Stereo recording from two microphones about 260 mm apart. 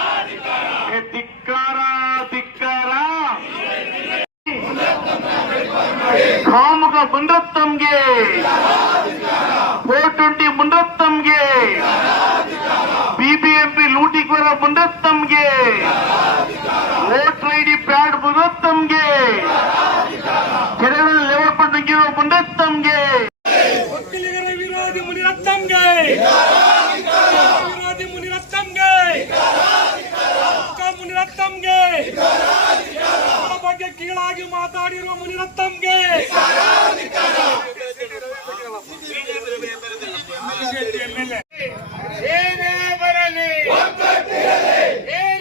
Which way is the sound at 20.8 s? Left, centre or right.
Centre.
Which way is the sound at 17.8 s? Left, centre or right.
Centre.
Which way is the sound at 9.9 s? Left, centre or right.
Centre.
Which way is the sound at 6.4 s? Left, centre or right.
Centre.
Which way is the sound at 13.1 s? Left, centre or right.
Centre.